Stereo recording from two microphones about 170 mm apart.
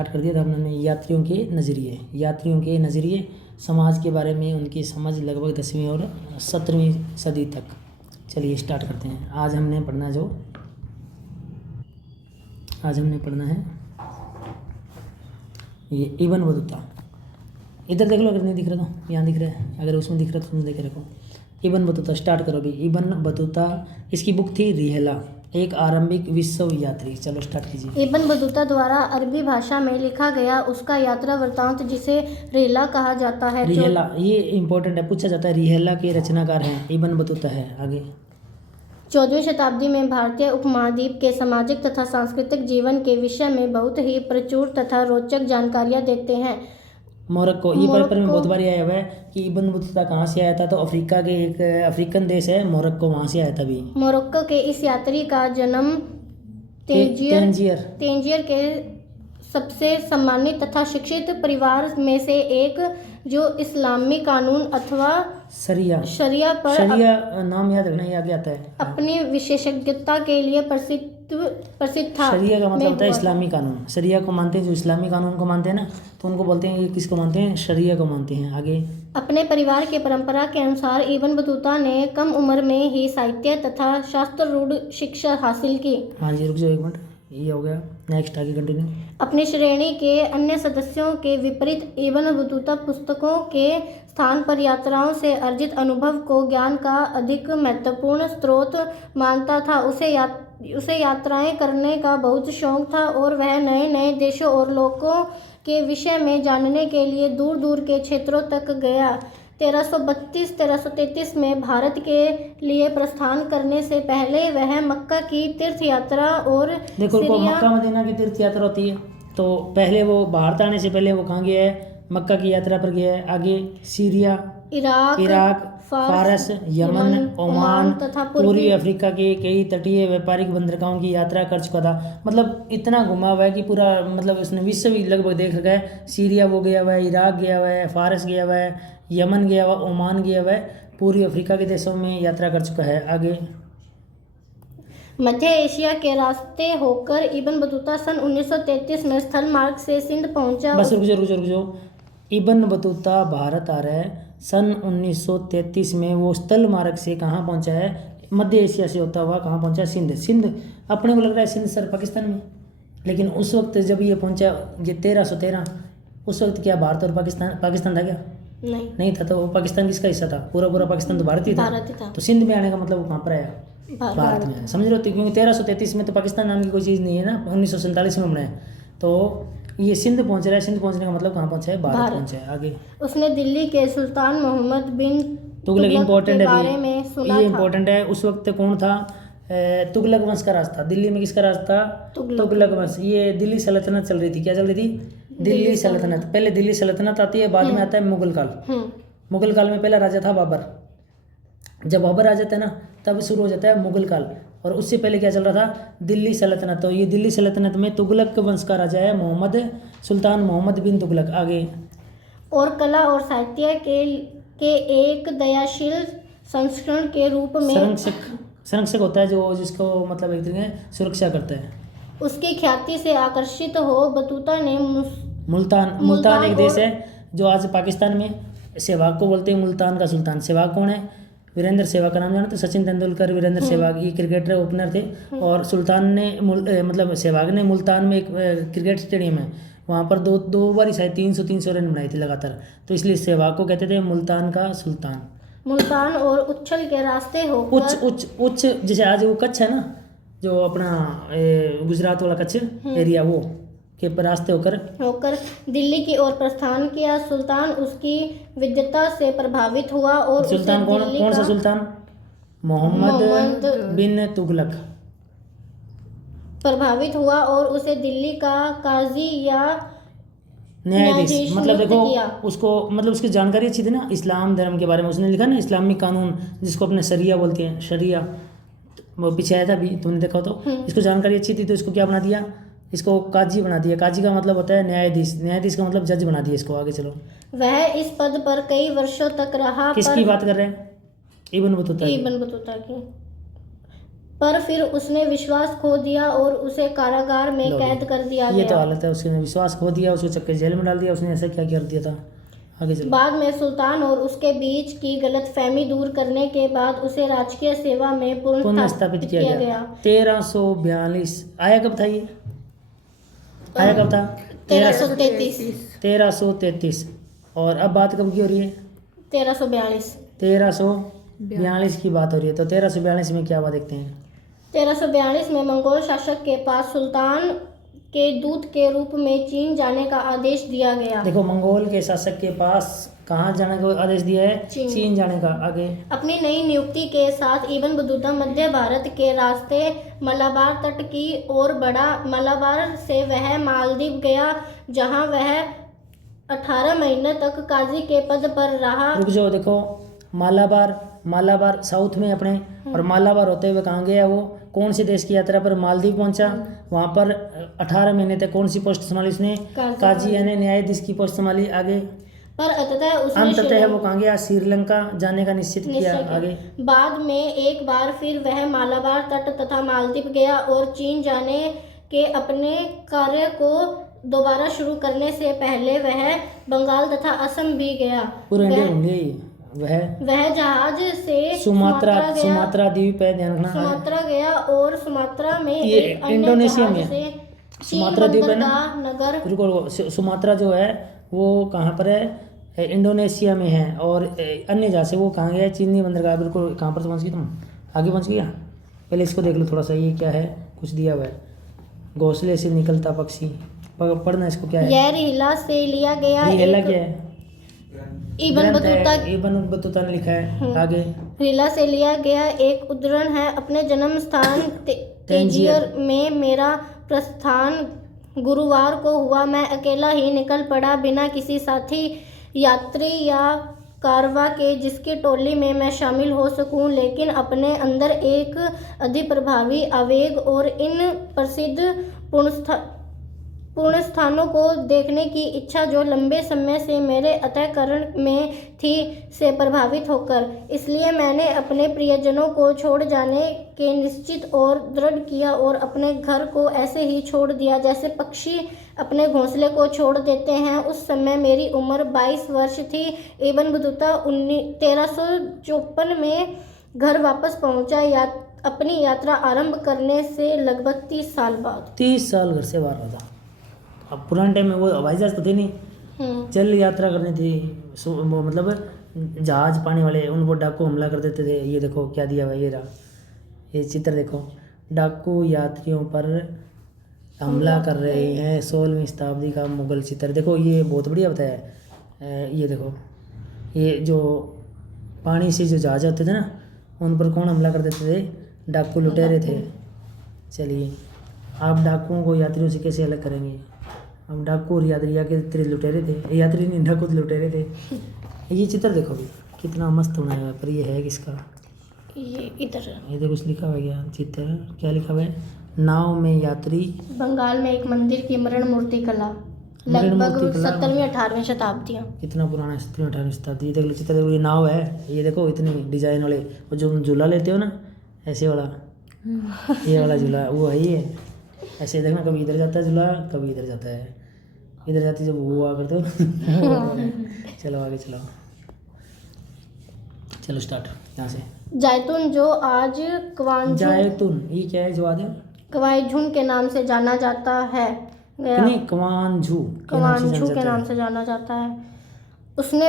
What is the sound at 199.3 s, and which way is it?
A woman's voice, 55° right (ahead or behind).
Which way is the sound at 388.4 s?
40° left (ahead or behind).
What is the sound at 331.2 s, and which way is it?
Speech, 50° right (ahead or behind).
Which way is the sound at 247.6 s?
50° right (ahead or behind).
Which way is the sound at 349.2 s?
45° right (ahead or behind).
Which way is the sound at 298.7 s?
50° right (ahead or behind).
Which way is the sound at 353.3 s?
50° right (ahead or behind).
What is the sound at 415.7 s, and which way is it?
A woman's voice, 35° left (ahead or behind).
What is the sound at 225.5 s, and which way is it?
Speech, 45° right (ahead or behind).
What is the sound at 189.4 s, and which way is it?
A woman's voice, 45° right (ahead or behind).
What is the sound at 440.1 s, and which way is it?
A woman's voice, 40° left (ahead or behind).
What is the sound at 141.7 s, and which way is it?
Speech, 50° right (ahead or behind).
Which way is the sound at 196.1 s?
55° right (ahead or behind).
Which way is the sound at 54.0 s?
30° left (ahead or behind).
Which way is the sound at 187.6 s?
45° right (ahead or behind).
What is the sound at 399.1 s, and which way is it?
Speech, 40° right (ahead or behind).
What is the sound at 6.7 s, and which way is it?
A woman's voice, 40° right (ahead or behind).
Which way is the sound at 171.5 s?
35° left (ahead or behind).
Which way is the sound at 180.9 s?
50° right (ahead or behind).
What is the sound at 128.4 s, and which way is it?
Speech, 40° right (ahead or behind).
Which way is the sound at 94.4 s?
35° left (ahead or behind).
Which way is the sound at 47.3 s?
45° right (ahead or behind).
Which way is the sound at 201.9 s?
55° right (ahead or behind).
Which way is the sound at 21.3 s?
45° right (ahead or behind).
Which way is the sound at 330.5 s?
35° left (ahead or behind).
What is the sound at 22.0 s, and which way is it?
Speech, 40° right (ahead or behind).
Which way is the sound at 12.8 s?
35° right (ahead or behind).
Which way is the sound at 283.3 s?
45° right (ahead or behind).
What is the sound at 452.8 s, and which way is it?
A woman's voice, 15° left (ahead or behind).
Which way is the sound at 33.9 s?
45° right (ahead or behind).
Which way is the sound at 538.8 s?
45° right (ahead or behind).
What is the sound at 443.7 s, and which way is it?
A child's voice, 15° left (ahead or behind).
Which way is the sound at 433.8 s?
40° left (ahead or behind).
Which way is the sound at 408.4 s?
35° left (ahead or behind).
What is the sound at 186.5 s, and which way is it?
A woman's voice, 35° left (ahead or behind).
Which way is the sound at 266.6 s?
30° left (ahead or behind).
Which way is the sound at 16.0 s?
35° right (ahead or behind).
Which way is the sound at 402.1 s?
40° right (ahead or behind).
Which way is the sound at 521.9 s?
55° right (ahead or behind).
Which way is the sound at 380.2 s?
35° left (ahead or behind).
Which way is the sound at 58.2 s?
35° left (ahead or behind).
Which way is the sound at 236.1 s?
55° right (ahead or behind).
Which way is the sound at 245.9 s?
30° left (ahead or behind).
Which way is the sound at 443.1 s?
40° left (ahead or behind).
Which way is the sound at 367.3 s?
30° left (ahead or behind).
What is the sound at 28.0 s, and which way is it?
A woman's voice, 30° left (ahead or behind).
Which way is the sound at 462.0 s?
45° right (ahead or behind).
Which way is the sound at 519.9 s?
45° right (ahead or behind).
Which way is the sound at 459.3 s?
35° left (ahead or behind).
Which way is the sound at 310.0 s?
50° right (ahead or behind).